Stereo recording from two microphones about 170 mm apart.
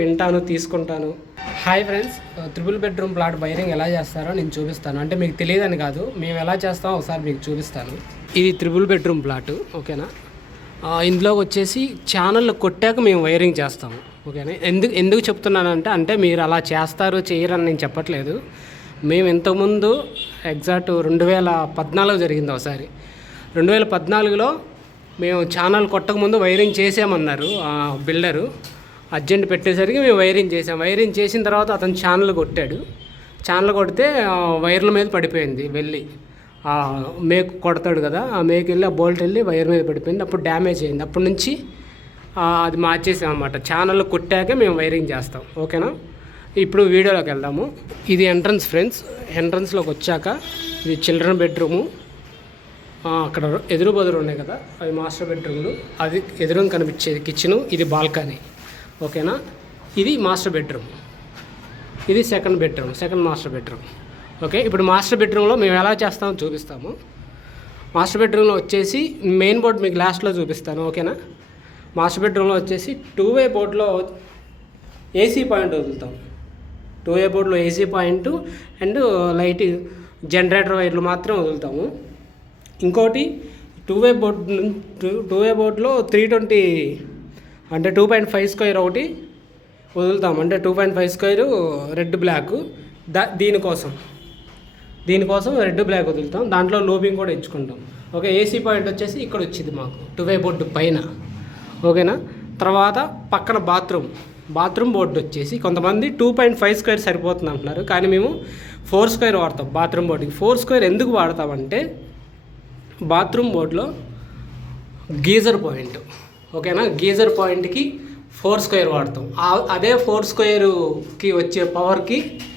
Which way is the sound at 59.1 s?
5° right (ahead or behind).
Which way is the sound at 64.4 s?
10° right (ahead or behind).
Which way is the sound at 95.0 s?
5° right (ahead or behind).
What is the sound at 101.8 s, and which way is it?
A man's voice, 10° right (ahead or behind).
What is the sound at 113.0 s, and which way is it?
Speech, 5° right (ahead or behind).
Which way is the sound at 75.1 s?
Centre (ahead or behind).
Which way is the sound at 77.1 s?
Centre (ahead or behind).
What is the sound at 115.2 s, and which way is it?
Speech, 10° right (ahead or behind).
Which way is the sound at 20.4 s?
5° right (ahead or behind).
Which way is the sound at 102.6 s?
Centre (ahead or behind).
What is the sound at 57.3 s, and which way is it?
Speech, 45° right (ahead or behind).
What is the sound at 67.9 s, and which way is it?
Speech, centre (ahead or behind).